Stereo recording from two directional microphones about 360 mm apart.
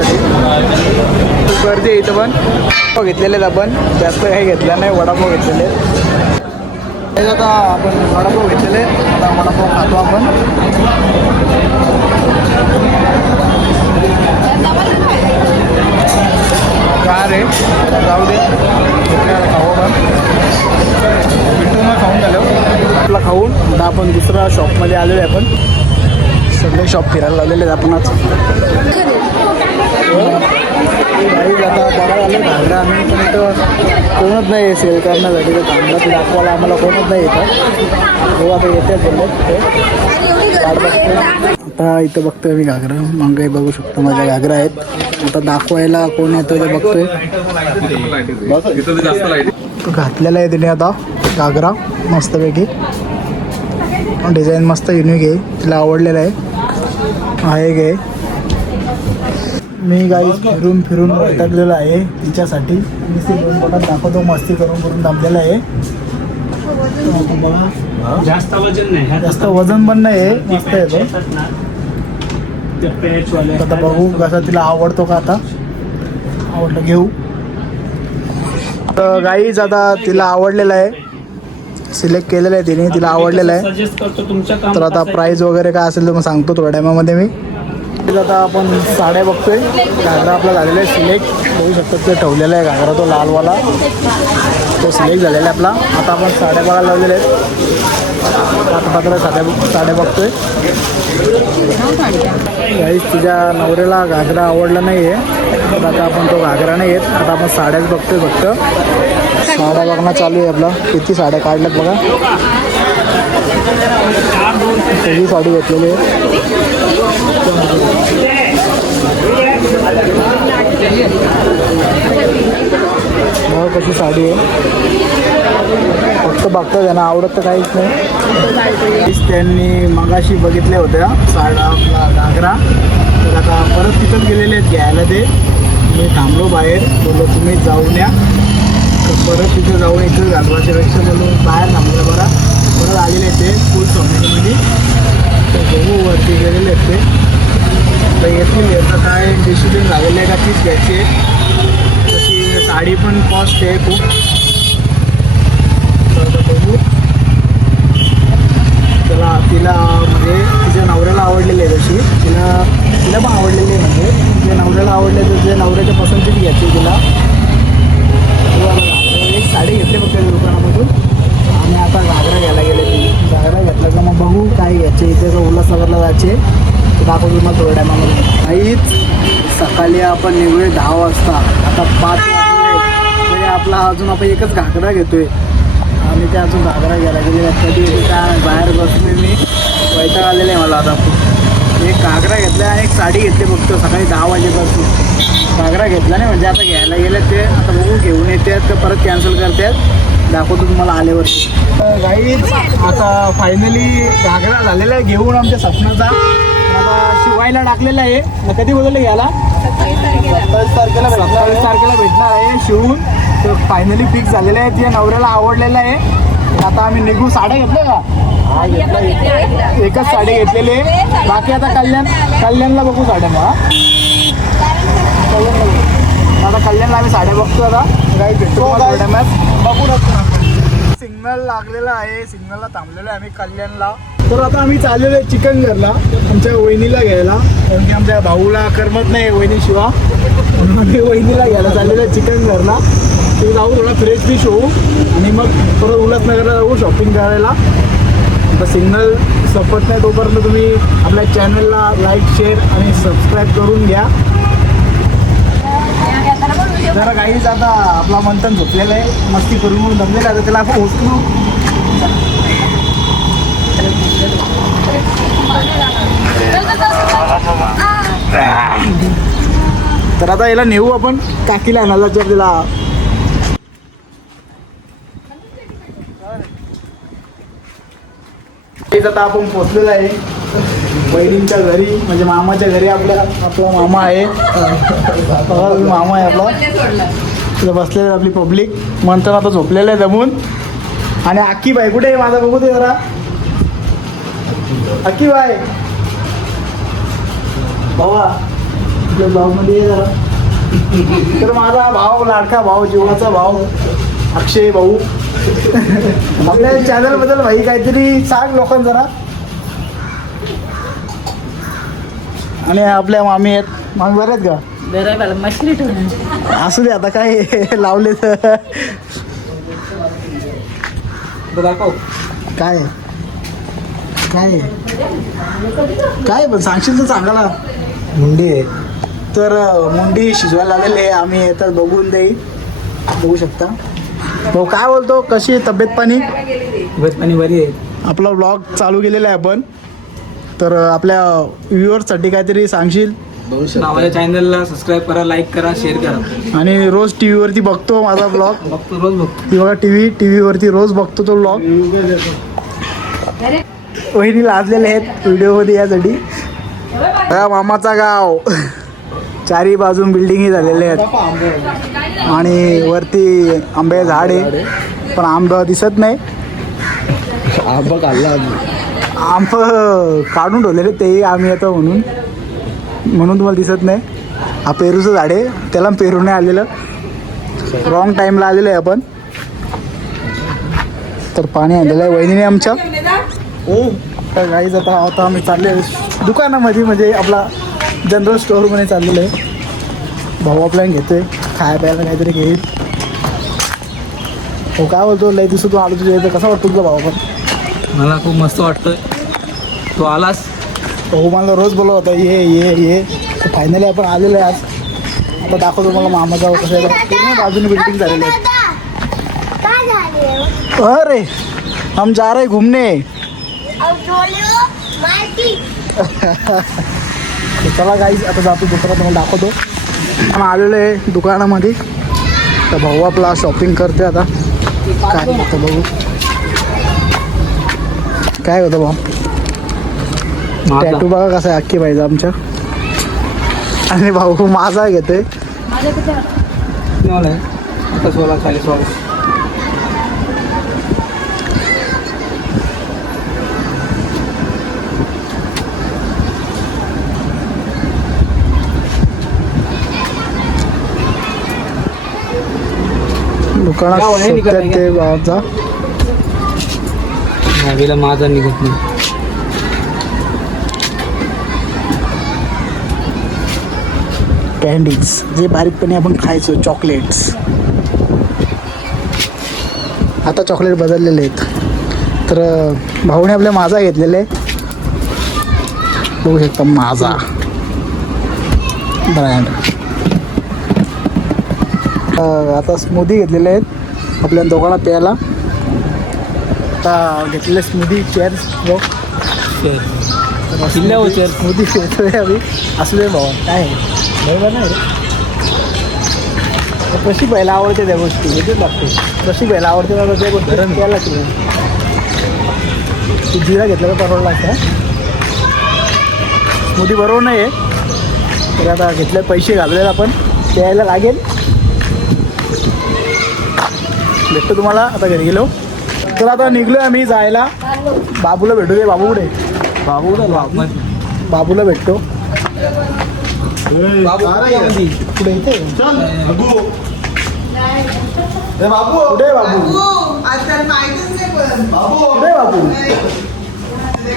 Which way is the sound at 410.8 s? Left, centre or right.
Centre.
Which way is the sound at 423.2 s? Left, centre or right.
Centre.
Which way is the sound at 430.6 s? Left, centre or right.
Centre.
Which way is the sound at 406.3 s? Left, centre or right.
Right.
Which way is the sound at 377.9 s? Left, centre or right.
Centre.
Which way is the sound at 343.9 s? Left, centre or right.
Centre.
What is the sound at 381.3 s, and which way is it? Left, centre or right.
Speech, centre.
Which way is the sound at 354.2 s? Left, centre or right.
Centre.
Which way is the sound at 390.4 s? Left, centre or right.
Right.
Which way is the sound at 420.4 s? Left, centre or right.
Centre.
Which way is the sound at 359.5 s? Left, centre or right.
Centre.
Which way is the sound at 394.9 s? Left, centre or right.
Centre.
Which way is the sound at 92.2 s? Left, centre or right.
Centre.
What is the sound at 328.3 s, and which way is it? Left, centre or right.
Speech, centre.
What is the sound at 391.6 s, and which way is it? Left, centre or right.
Speech, centre.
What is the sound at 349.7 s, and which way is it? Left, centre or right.
Speech, centre.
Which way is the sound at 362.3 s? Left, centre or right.
Centre.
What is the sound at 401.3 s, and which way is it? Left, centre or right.
Speech, centre.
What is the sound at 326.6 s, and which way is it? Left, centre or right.
Speech, centre.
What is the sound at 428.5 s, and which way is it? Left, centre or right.
Speech, centre.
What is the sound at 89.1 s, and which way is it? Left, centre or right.
Speech, centre.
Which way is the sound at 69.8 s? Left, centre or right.
Centre.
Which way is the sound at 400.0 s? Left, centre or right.
Centre.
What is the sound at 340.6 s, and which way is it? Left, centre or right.
Speech, centre.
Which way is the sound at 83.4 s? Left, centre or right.
Centre.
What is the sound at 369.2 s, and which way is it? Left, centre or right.
Speech, centre.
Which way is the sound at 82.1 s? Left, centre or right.
Centre.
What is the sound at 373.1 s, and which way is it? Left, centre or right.
Speech, centre.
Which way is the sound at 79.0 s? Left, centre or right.
Centre.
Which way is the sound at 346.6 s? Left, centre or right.
Centre.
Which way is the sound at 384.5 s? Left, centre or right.
Centre.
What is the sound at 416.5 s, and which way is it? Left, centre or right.
Speech, centre.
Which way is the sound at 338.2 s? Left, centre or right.
Right.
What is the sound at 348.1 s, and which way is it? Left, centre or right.
Speech, right.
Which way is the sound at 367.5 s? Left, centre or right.
Left.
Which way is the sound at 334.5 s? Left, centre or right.
Centre.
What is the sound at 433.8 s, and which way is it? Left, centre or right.
Speech, centre.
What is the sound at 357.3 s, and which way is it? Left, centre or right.
A man's voice, centre.